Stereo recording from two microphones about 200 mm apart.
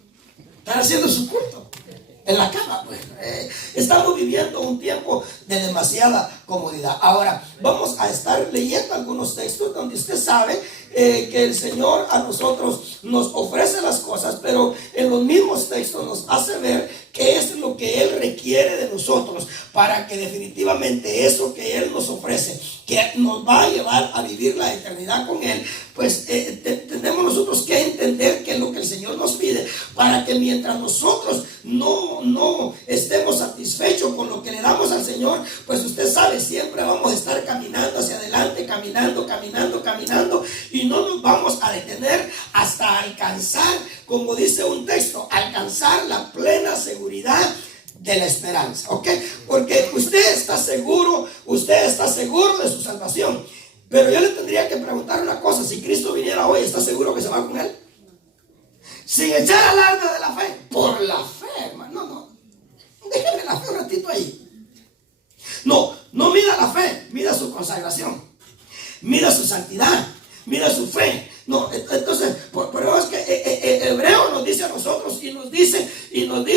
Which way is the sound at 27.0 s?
45° left (ahead or behind).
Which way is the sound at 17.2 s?
35° left (ahead or behind).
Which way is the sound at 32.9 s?
45° left (ahead or behind).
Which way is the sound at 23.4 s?
35° left (ahead or behind).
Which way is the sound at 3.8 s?
45° left (ahead or behind).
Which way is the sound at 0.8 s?
45° left (ahead or behind).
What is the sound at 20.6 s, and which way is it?
Speech, 35° left (ahead or behind).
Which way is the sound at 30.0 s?
45° left (ahead or behind).